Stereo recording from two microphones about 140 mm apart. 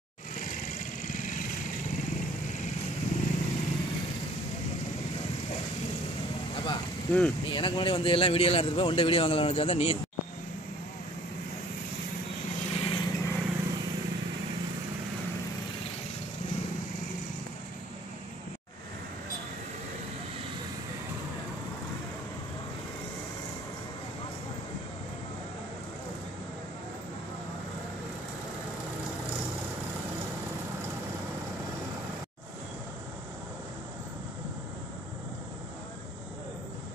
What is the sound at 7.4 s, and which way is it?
A man's voice, 35° left (ahead or behind).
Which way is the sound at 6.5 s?
35° left (ahead or behind).